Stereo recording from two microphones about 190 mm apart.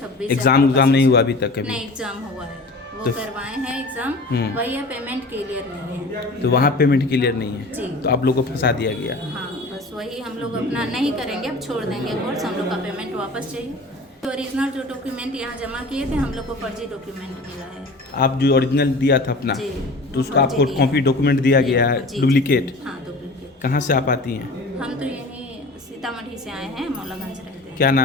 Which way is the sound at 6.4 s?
50° left (ahead or behind).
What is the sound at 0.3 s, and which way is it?
Speech, 55° left (ahead or behind).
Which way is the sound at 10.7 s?
5° right (ahead or behind).